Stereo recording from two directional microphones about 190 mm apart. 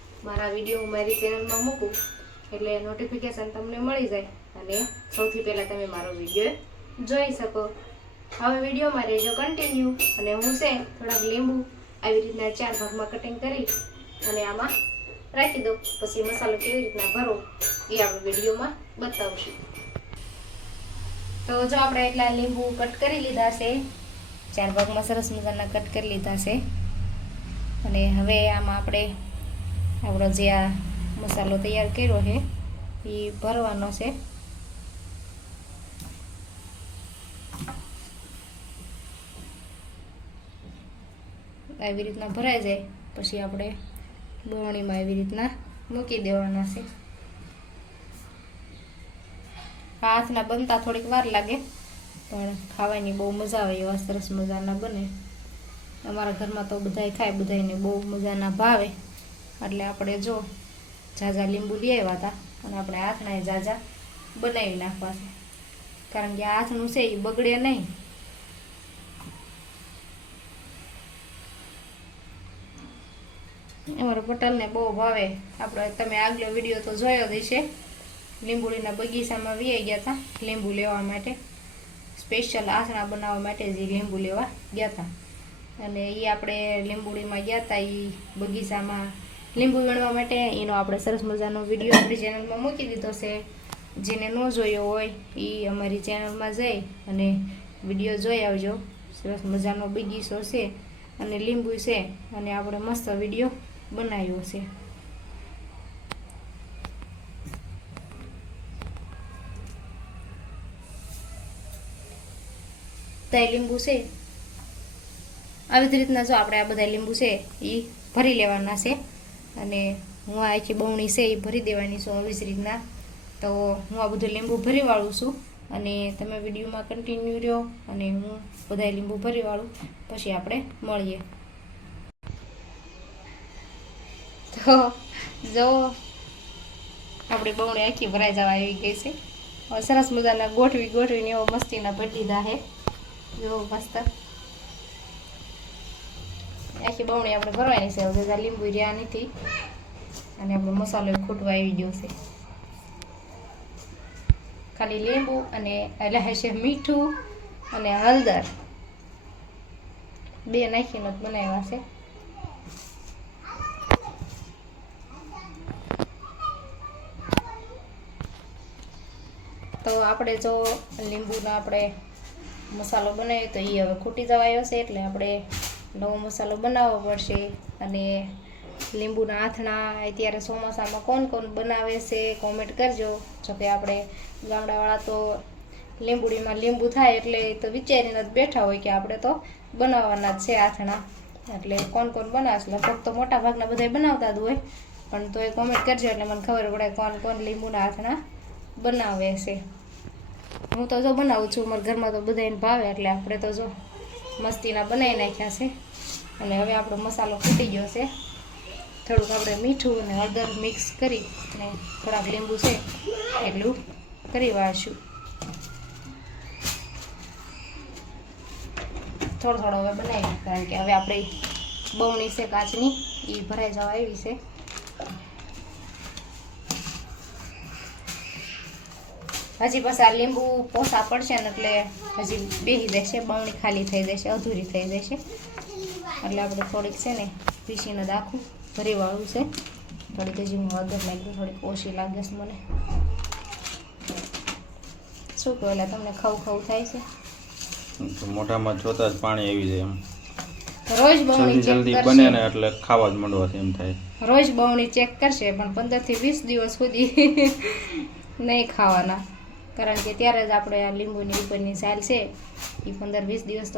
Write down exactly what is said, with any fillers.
મારા વિડીયો હું મારી ચેનલમાં મૂકું એટલે નોટિફિકેશન તમને મળી જાય અને સૌથી પહેલાં તમે મારો વિડીયો જોઈ શકો. હવે વિડીયોમાં રહેજો કન્ટિન્યુ. અને હું છે થોડાક લીંબુ આવી રીતના ચાર ભાગમાં કટિંગ કરી અને આમાં રાખી દો. પછી મસાલો કેવી રીતના ભરો એ આપણે વિડીયોમાં બતાવશું. તો જો આપણે એટલા લીંબુ કટ કરી લીધા છે, ચાર ભાગમાં સરસ મજાના કટ કરી લીધા છે. અને હવે આમાં આપણે આપણો જે આ મસાલો તૈયાર કર્યો છે એ ભરવાનો છે. આવી રીતના ભરાઈ જાય પછી આપણે બરણીમાં આવી રીતના મૂકી દેવાના છે. હાથના બનતા થોડીક વાર લાગે પણ ખાવાની બહુ મજા આવે એવા સરસ મજાના બને. અમારા ઘરમાં તો બધાય ખાય, બધાને બહુ મજાના ભાવે. એટલે આપણે જો ઝાઝા લીંબુ લઈ આવ્યા હતા અને આપણે હાથના એ ઝાઝા બનાવી નાખવા છે, કારણ કે હાથનું છે એ બગડે નહીં. અમારા પટેલને બહુ ભાવે. આપણે તમે આગલો વિડીયો તો જોયો જ હશે. લીંબુડીના બગીચામાં વી ગયા હતા લીંબુ લેવા માટે, સ્પેશિયલ આસણા બનાવવા માટે જ લીંબુ લેવા ગયા હતા. અને એ આપણે લીંબુડીમાં ગયા હતા એ બગીચામાં લીંબુ વીણવા માટે. એનો આપણે સરસ મજાનો વિડીયો આપણી ચેનલમાં મૂકી દીધો છે. જેને ન જોયો હોય એ અમારી ચેનલમાં જઈ અને વિડીયો જોઈ આવજો. સરસ મજાનો બગીચો છે અને લીંબુ છે અને આપણે મસ્ત વિડીયો બનાવ્યો છે. બધા લીંબુ છે આવી જ રીતના જો આપણે આ બધા લીંબુ છે એ ભરી લેવાના છે. અને હું આ આખી બવણી છે એ ભરી દેવાની છું આવી જ રીતના. તો હું આ બધું લીંબુ ભરી વાળું છું અને તમે વિડીયોમાં કન્ટિન્યુ રહ્યો અને હું બધા લીંબુ ભરી વાળું પછી આપણે મળીએ. તો જો આપણી બવણી આખી ભરાઈ જવા આવી ગઈ છે. સરસ મજાના ગોઠવી ગોઠવીને એવો મસ્તીના ભરી દીધા છે. જો મસ્ત આખી બવણી આપણે ભરવાની છે. હવે લીંબુ રહ્યા નથી અને આપણો મસાલો ખૂટવા આવી ગયો છે. ખાલી લીંબુ અને એટલે હશે મીઠું અને હળદર બે નાખીને જ બનાવ્યા છે. તો આપણે જો લીંબુનો આપણે મસાલો બનાવ્યો તો એ હવે ખૂટી જવાયો છે એટલે આપણે નવો મસાલો બનાવવો પડશે. અને લીંબુના આથણા અત્યારે ચોમાસામાં કોણ કોણ બનાવે છે કોમેન્ટ કરજો. જોકે આપણે ગામડાવાળા તો લીંબુડીમાં લીંબુ થાય એટલે તો વિચારીને જ બેઠા હોય કે આપણે તો બનાવવાના જ છે આથણા. એટલે કોણ કોણ બનાવશે લગભગ તો મોટા ભાગના બધા બનાવતા જ હોય, પણ તો એ કોમેન્ટ કરજો એટલે મને ખબર પડે કોણ કોણ લીંબુના આથણા બનાવે છે. હું તો જો બનાવું છું, મારા ઘરમાં તો બધાને ભાવે એટલે આપણે તો જો મસ્તીના બનાવી નાખ્યા છે. અને હવે આપણો મસાલો ફૂટી ગયો છે. થોડુંક આપણે મીઠું અને હળદર મિક્સ કરી અને થોડાક લીંબુ છે એટલું કરી વાળશું. થોડો થોડો હવે બનાવી, કારણ કે હવે આપણે બવણી છે કાચની એ ભરાઈ જવા આવી છે. હજી પાછા લીંબુ પોસા પડશે ને એટલે હજી બેસી જશે, બવણી ખાલી થઈ જશે, અધૂરી થઈ જશે. એટલે આપણે થોડીક છે ને પીસીને દાખું ભરી વાળું છે. થોડીક હજી હું હળદર નાખી, થોડીક ઓછી લાગે છે મને. શું કહો એટલે તમને ખાવું ખાવું થાય છે? મોઢામાં જોતા જ પાણી આવી જાય એમ. રોજ બવણી જલ્દી બને ને એટલે ખાવા જ માંડવાથી એમ થાય. રોજ બવણી ચેક કરશે પણ પંદર થી વીસ દિવસ સુધી નહીં ખાવાના, કારણ કે ત્યારે જ આપણે આ લીંબુની ઉપરની સાલ છે એ પંદર વીસ દિવસ તો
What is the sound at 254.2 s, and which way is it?
A woman's voice, 50° left (ahead or behind).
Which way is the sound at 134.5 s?
50° left (ahead or behind).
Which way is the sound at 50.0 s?
35° left (ahead or behind).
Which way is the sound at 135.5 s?
45° left (ahead or behind).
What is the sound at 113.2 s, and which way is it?
A woman's voice, 50° left (ahead or behind).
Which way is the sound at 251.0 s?
50° left (ahead or behind).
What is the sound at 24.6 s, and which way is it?
Speech, 40° left (ahead or behind).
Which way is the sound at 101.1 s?
35° left (ahead or behind).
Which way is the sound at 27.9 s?
40° left (ahead or behind).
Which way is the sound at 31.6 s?
40° left (ahead or behind).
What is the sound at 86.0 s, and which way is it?
A woman's voice, 40° left (ahead or behind).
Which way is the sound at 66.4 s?
40° left (ahead or behind).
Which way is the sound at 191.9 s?
55° left (ahead or behind).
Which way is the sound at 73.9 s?
40° left (ahead or behind).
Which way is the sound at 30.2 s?
45° left (ahead or behind).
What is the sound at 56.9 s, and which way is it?
A woman's voice, 35° left (ahead or behind).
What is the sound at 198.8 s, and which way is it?
A woman's voice, 55° left (ahead or behind).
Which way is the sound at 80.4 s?
40° left (ahead or behind).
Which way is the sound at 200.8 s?
50° left (ahead or behind).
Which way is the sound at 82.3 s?
40° left (ahead or behind).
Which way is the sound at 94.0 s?
45° left (ahead or behind).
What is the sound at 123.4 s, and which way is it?
Speech, 40° left (ahead or behind).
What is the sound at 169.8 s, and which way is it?
A woman's voice, 55° left (ahead or behind).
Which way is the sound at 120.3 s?
45° left (ahead or behind).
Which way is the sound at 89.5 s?
45° left (ahead or behind).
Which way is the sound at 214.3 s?
50° left (ahead or behind).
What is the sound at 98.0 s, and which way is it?
A woman's voice, 40° left (ahead or behind).